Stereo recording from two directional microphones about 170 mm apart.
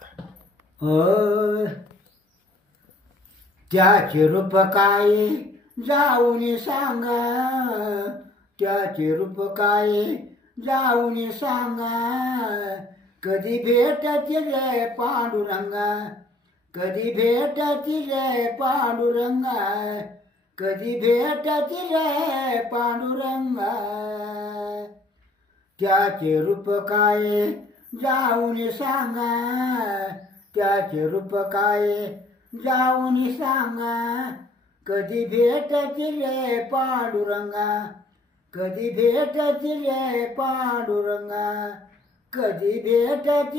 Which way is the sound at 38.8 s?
25° right (ahead or behind).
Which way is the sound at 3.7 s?
25° right (ahead or behind).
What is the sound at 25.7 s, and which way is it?
Speech, 20° right (ahead or behind).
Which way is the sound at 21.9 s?
25° right (ahead or behind).